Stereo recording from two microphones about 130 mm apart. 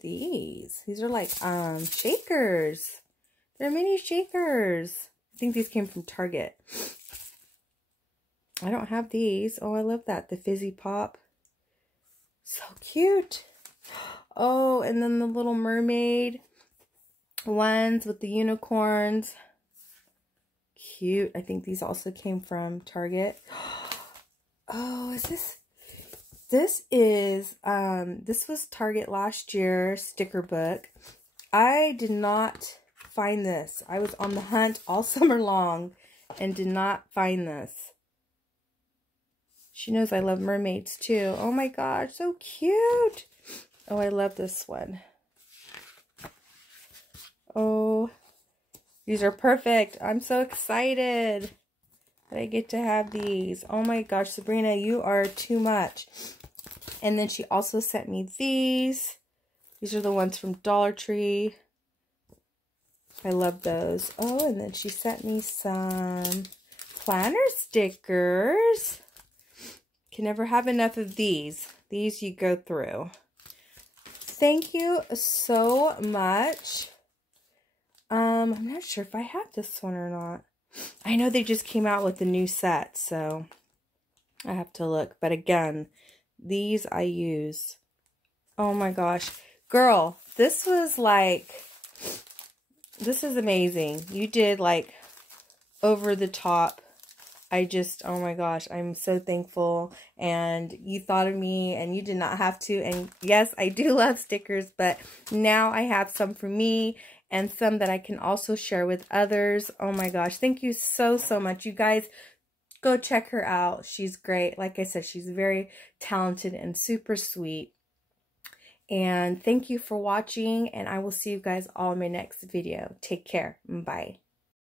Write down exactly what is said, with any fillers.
these? These are like um shakers. They're mini shakers. I think these came from Target. I don't have these. Oh, I love that. The Fizzy Pop. So cute. Oh, and then the Little Mermaid ones with the unicorns. Cute. I think these also came from Target. Oh, is this? This is, um, this was Target last year sticker book. I did not find this. I was on the hunt all summer long and did not find this. She knows I love mermaids too. Oh my gosh, so cute. Oh, I love this one. Oh, these are perfect. I'm so excited that I get to have these. Oh my gosh, Sabrina, you are too much. And then she also sent me these. These are the ones from Dollar Tree. I love those. Oh, and then she sent me some planner stickers. Can never have enough of these. These you go through. Thank you so much. Um, I'm not sure if I have this one or not. I know they just came out with a new set, so I have to look. But again, these I use. Oh my gosh. Girl, this was like, this is amazing. You did like over the top. I just, oh my gosh, I'm so thankful. And you thought of me and you did not have to. And yes, I do love stickers, but now I have some for me and some that I can also share with others. Oh my gosh, thank you so, so much. You guys, go check her out. She's great. Like I said, she's very talented and super sweet. And thank you for watching, and I will see you guys all in my next video. Take care. Bye.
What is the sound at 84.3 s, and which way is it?
Speech, centre (ahead or behind).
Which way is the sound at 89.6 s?
20° left (ahead or behind).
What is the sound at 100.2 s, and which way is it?
Speech, centre (ahead or behind).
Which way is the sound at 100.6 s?
20° left (ahead or behind).